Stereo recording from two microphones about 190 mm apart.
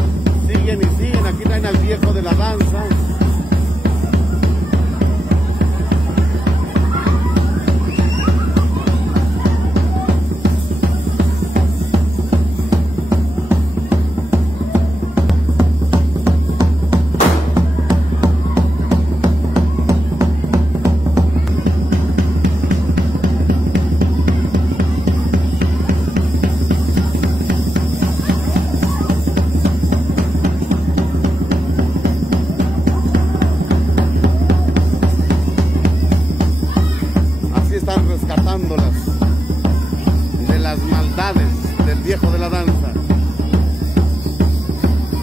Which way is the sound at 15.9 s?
15° right (ahead or behind).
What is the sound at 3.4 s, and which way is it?
Music, 55° right (ahead or behind).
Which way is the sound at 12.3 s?
20° right (ahead or behind).